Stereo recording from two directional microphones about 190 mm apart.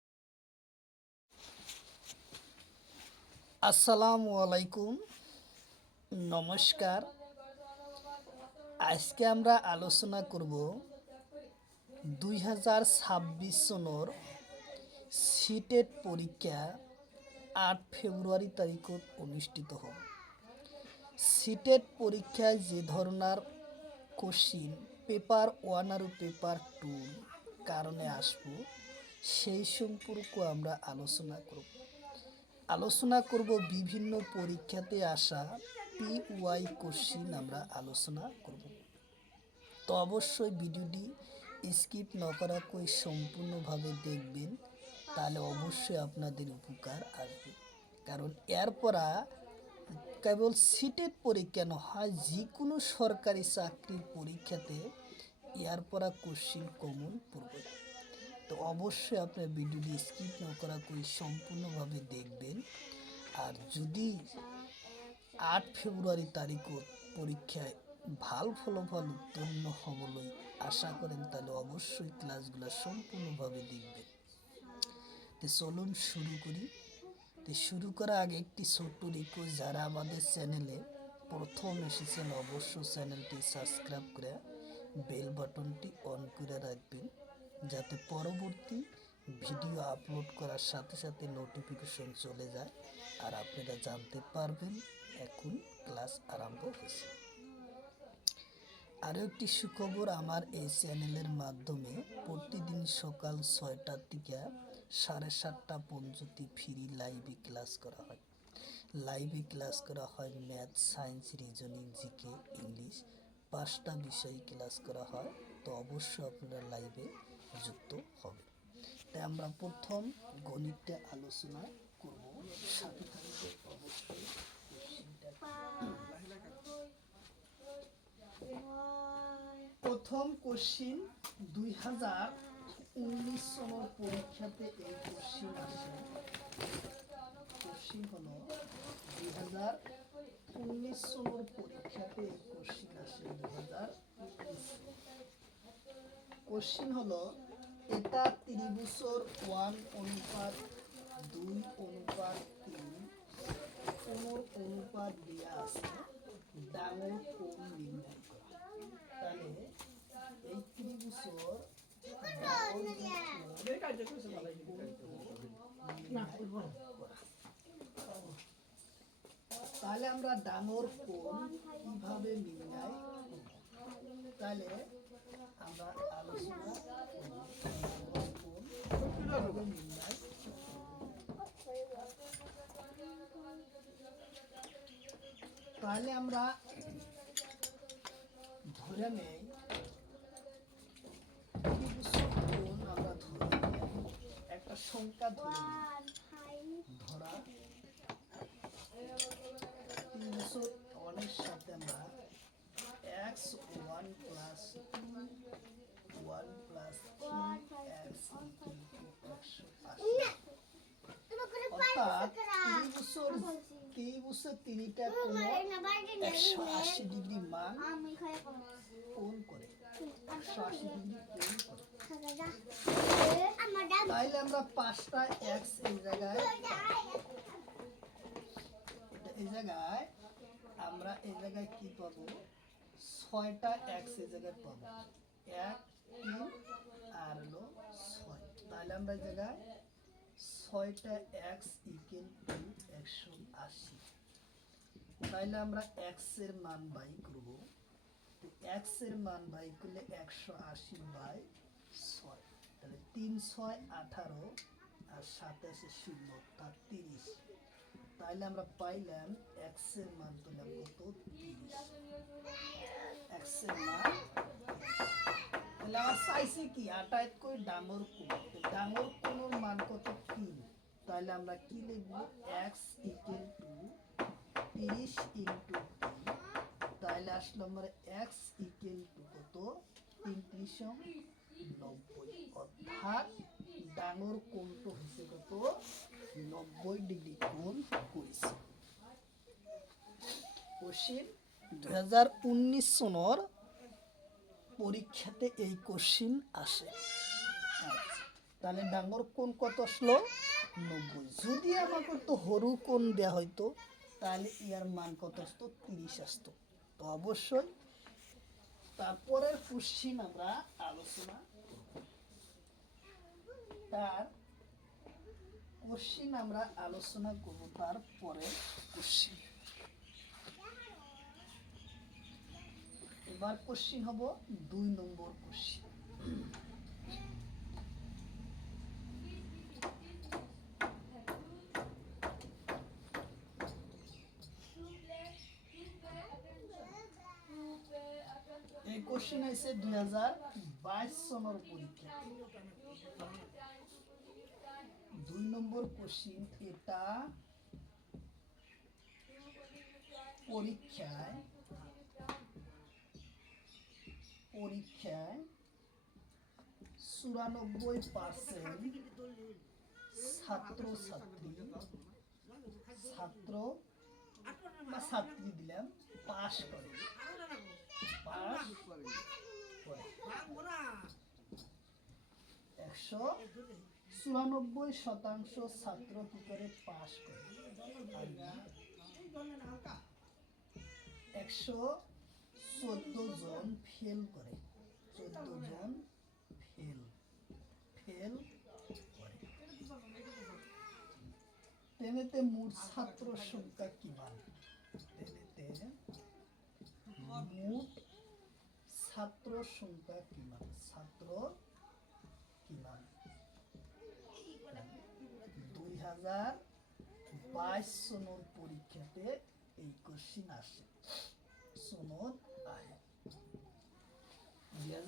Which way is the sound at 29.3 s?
25° right (ahead or behind).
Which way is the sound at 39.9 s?
25° right (ahead or behind).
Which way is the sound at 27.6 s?
25° right (ahead or behind).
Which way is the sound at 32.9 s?
25° right (ahead or behind).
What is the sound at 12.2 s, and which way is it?
Speech, 25° right (ahead or behind).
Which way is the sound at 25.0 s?
25° right (ahead or behind).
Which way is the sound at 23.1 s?
25° right (ahead or behind).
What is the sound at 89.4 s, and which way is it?
Speech, 25° right (ahead or behind).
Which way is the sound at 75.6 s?
25° right (ahead or behind).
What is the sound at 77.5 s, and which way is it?
Speech, 25° right (ahead or behind).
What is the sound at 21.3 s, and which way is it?
A woman's voice, 25° right (ahead or behind).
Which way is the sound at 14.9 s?
25° right (ahead or behind).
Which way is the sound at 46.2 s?
25° right (ahead or behind).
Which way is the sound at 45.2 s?
20° right (ahead or behind).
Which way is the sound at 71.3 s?
25° right (ahead or behind).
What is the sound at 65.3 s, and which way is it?
A woman's voice, 25° right (ahead or behind).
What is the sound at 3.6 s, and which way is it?
Speech, 20° right (ahead or behind).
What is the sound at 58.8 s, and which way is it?
A woman's voice, 25° right (ahead or behind).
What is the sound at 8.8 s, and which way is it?
Speech, 25° right (ahead or behind).